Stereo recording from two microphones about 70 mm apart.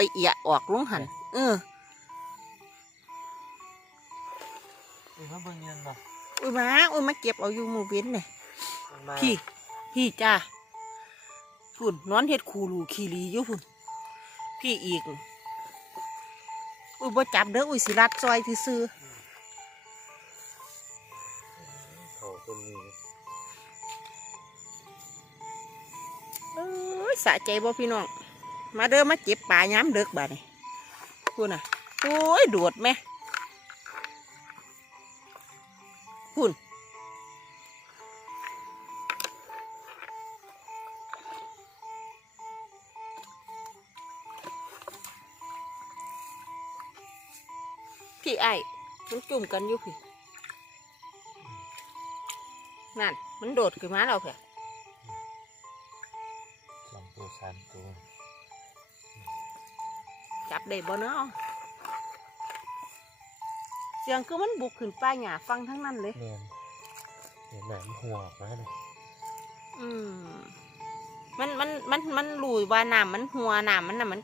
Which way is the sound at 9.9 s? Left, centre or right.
Centre.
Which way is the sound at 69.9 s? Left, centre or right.
Left.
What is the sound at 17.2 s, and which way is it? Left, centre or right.
Speech, right.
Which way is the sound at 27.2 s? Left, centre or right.
Centre.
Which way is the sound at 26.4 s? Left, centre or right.
Centre.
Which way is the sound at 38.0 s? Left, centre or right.
Centre.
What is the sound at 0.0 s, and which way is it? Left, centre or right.
Speech, right.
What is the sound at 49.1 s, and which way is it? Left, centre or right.
Speech, left.